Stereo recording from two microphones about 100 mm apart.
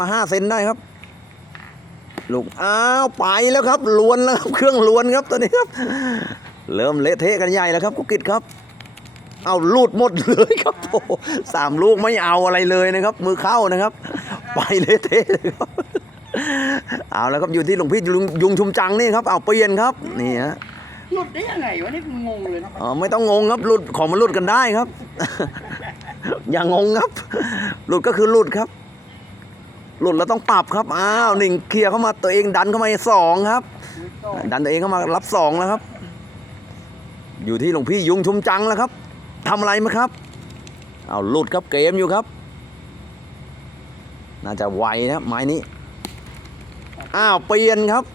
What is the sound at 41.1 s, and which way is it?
Speech, 45° left (ahead or behind).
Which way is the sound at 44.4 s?
35° left (ahead or behind).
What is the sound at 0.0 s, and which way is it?
Speech, 35° left (ahead or behind).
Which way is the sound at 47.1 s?
35° left (ahead or behind).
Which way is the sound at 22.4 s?
45° left (ahead or behind).